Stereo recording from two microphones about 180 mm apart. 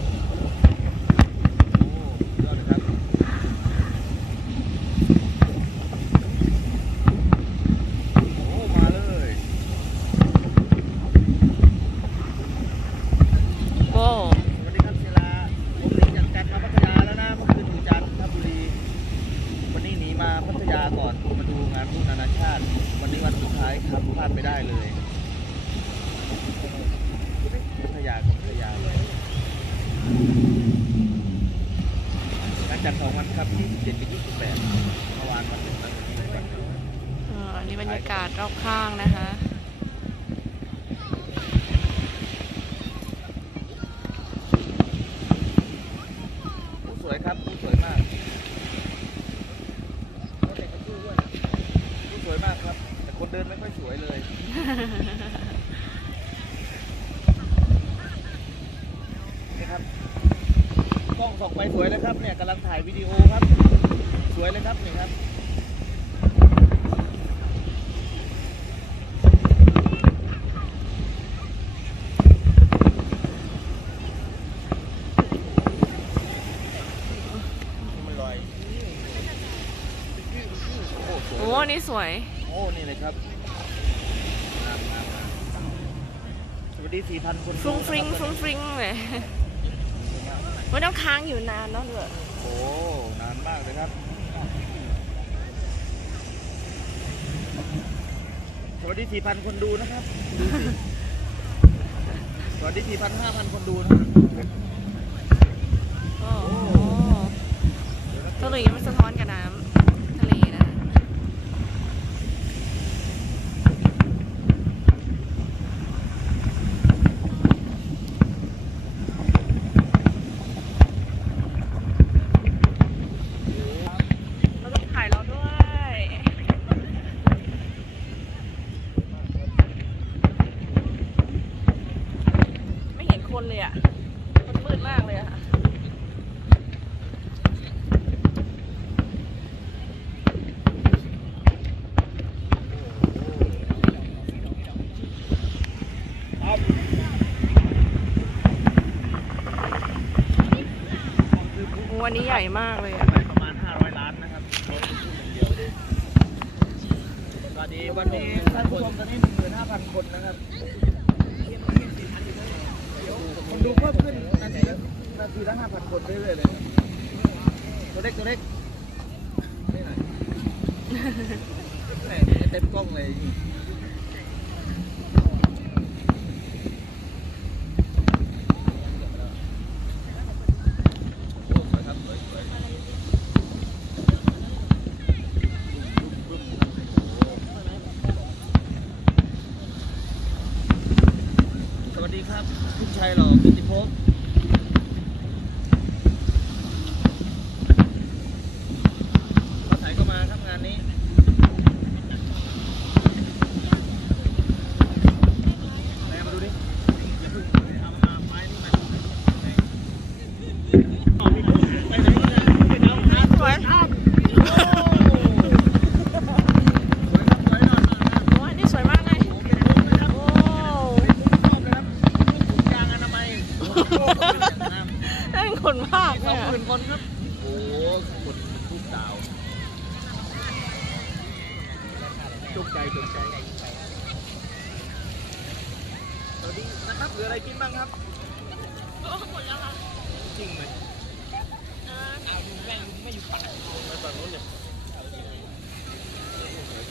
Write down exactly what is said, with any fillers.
ก่อนมาดูงานรุ่นนานาชาติวันนี้วันสุดท้ายครับพลาดไม่ได้เลยพัทยากับพัทยาเลยการจัดสองวันครับที่ยี่สิบเจ็ดกับยี่สิบแปดเมื่อวานวันหนึ่งวันนี้วันหนึ่งอันนี้บรรยากาศรอบข้างนะคะสวยครับสวยมากสวยมากครับแต่คนเดินไม่ค่อยสวยเลยนี่ครับกล้องส่องไปสวยเลยครับเนี่ยกำลังถ่ายวิดีโอครับสวยเลยครับนี่ครับโอ้นี่สวยโอ้นี่เลยครับสวัสดีสี่พันคนฟรุ้งฟริ้งฟรุ้งฟริ้งเลยว่าต้องค้างอยู่นานเนาะด้วยโอ้นานมากเลยครับสวัสดีสี่พันคนดูนะครับสวัสดีสี่พันห้าพันคนดูนะโอ้ทะเลมันสะท้อนกับน้ำเลยอ่ะมันมืดมากเลยอะค่ะวันนี้ใหญ่มากเลยอ่ะประมาณห้าร้อยล้านนะครับตอนนี้วันนี้ท่านผู้ชมตอนนี้หนึ่งหมื่นห้าพันคนนะครับคนดูเพิ่มขึ้นนาทีละนาทีละห้าพันคนเรื่อยๆเลยตัวเล็กตัวเล็กนี่หน่อยเต็มกล้องเลยสวัสดีครับคุณชัยหล่อกิติภพขอถ่ายเข้ามาครับงานนี้ไหนมาดูดิเอามาไม้นี่มาไปไหนเนี่ยไปเอาหาสวยครับคนมากสองหมื่นคนครับโอ้คนทุกดาวจุกใจจุกใจสวัสดีนะครับเหลืออะไรกินบ้างครับโอ้หมดแล้วค่ะจริงไหมอ่าไม่อยู่ปากไม่ฝั่งโน้นเนี่ย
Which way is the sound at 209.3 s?
Centre (ahead or behind).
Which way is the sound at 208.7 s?
Centre (ahead or behind).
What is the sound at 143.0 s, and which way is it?
Fireworks, 10° left (ahead or behind).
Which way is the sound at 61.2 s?
65° right (ahead or behind).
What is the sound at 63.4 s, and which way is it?
Boat, 10° left (ahead or behind).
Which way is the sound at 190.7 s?
Centre (ahead or behind).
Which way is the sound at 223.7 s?
Centre (ahead or behind).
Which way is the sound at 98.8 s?
50° right (ahead or behind).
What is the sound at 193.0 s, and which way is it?
Speech, 70° right (ahead or behind).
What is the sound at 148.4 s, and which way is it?
Fireworks, 10° left (ahead or behind).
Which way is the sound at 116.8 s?
Centre (ahead or behind).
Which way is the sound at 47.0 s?
65° right (ahead or behind).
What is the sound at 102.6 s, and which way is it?
Speech, 50° right (ahead or behind).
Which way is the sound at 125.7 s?
5° right (ahead or behind).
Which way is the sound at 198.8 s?
Centre (ahead or behind).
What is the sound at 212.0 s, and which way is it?
Fireworks, centre (ahead or behind).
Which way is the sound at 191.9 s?
70° right (ahead or behind).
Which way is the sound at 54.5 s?
5° left (ahead or behind).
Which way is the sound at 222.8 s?
60° right (ahead or behind).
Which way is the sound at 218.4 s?
5° left (ahead or behind).